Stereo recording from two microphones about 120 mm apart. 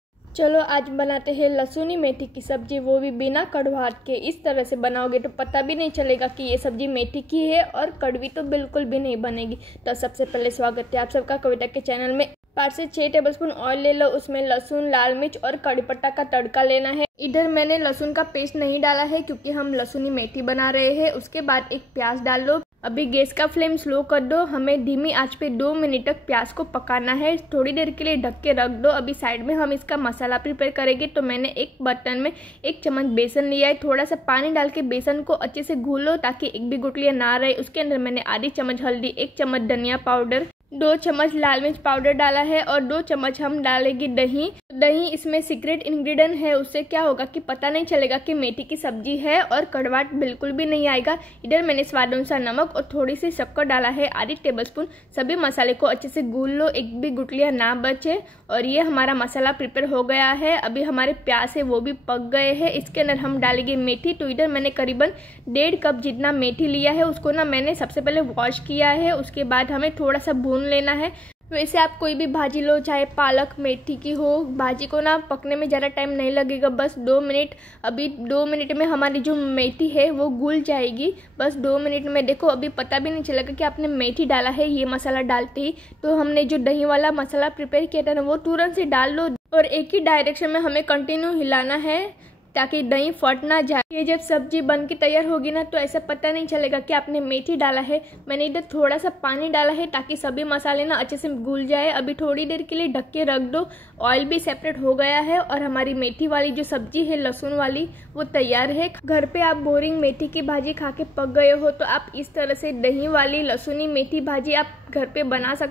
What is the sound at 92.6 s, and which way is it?
A woman's voice, 15° left (ahead or behind).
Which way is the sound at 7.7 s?
20° left (ahead or behind).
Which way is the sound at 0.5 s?
40° right (ahead or behind).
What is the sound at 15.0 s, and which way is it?
A woman's voice, 20° left (ahead or behind).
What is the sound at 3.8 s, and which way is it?
A woman's voice, 45° right (ahead or behind).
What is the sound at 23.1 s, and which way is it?
A woman's voice, 15° left (ahead or behind).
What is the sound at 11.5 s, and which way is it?
A woman's voice, 45° right (ahead or behind).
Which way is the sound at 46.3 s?
15° left (ahead or behind).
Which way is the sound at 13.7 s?
50° right (ahead or behind).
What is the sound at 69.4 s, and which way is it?
A woman's voice, 10° left (ahead or behind).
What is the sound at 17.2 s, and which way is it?
A woman's voice, 30° left (ahead or behind).